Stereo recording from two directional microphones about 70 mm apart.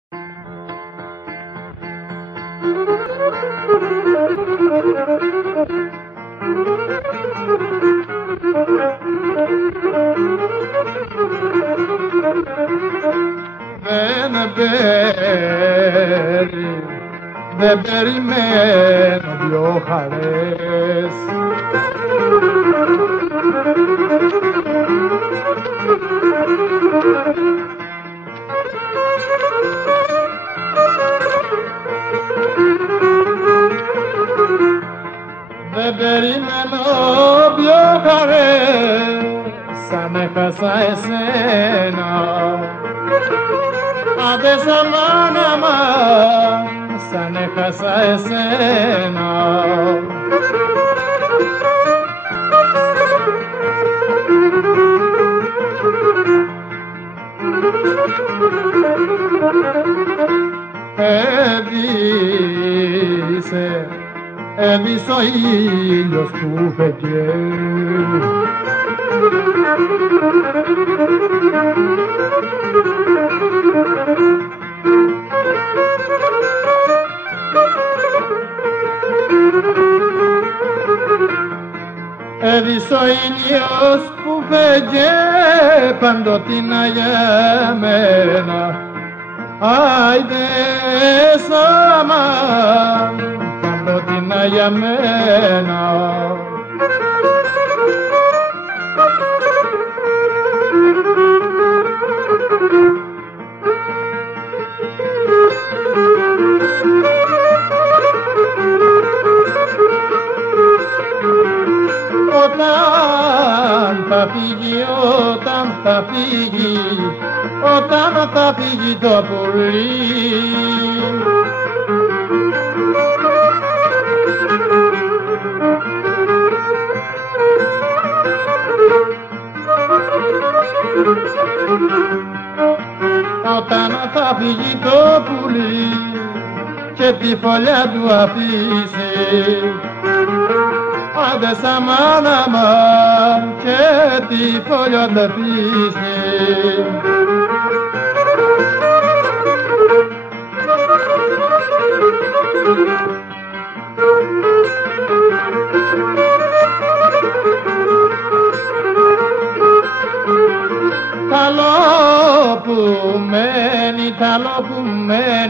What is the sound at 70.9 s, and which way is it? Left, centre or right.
Music, right.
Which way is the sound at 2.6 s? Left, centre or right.
Right.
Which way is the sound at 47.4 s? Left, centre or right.
Right.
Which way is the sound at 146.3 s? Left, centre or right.
Right.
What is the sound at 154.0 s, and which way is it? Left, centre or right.
Music, right.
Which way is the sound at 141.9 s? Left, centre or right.
Right.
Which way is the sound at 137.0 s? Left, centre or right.
Right.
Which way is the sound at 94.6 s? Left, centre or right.
Right.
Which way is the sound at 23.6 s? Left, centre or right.
Right.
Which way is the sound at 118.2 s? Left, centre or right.
Right.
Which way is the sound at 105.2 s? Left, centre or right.
Right.